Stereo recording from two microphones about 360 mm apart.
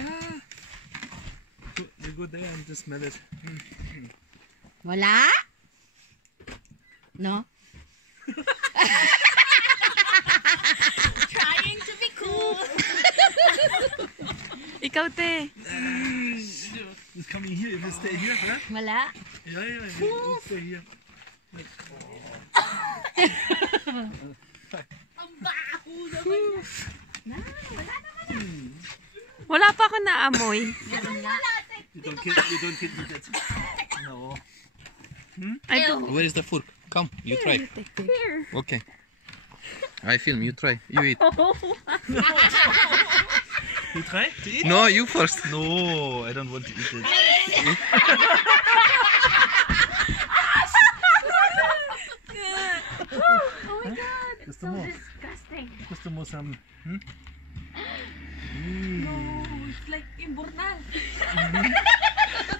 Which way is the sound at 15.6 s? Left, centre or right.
Left.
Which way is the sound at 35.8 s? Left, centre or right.
Left.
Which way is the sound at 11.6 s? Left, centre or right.
Left.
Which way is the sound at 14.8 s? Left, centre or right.
Centre.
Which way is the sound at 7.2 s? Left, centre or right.
Right.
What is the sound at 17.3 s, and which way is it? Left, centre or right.
Speech, left.